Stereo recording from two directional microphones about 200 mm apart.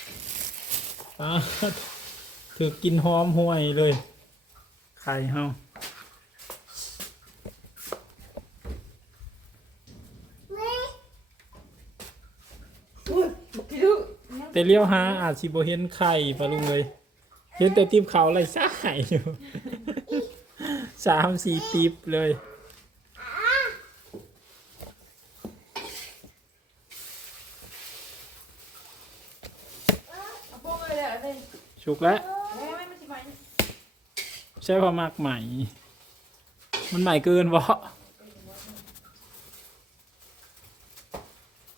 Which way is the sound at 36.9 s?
Centre (ahead or behind).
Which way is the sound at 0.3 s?
35° right (ahead or behind).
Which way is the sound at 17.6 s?
25° right (ahead or behind).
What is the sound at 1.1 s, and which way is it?
Speech, 25° left (ahead or behind).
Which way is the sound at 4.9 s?
15° left (ahead or behind).